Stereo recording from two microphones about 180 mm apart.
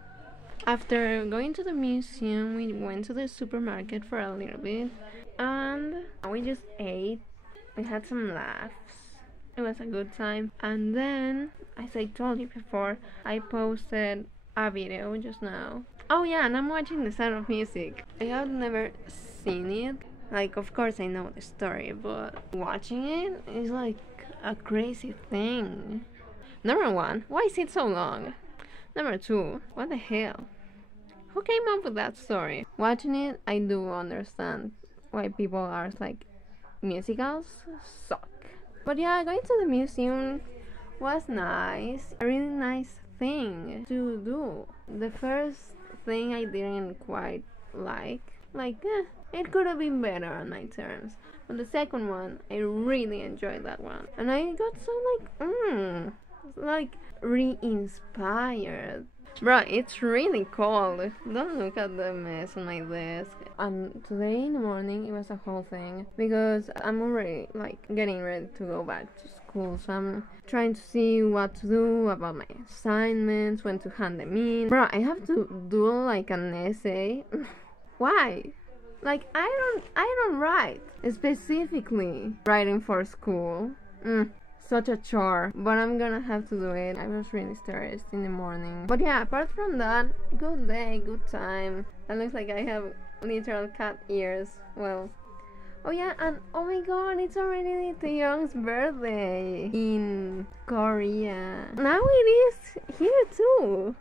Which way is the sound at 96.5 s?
20° left (ahead or behind).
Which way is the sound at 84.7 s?
10° left (ahead or behind).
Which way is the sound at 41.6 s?
Centre (ahead or behind).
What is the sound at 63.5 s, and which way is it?
A woman's voice, 20° left (ahead or behind).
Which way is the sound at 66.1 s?
Centre (ahead or behind).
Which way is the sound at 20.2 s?
5° left (ahead or behind).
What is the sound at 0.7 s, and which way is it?
A woman's voice, centre (ahead or behind).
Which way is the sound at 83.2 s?
5° left (ahead or behind).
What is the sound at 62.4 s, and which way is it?
A woman's voice, 5° right (ahead or behind).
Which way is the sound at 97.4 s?
5° left (ahead or behind).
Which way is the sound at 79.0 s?
Centre (ahead or behind).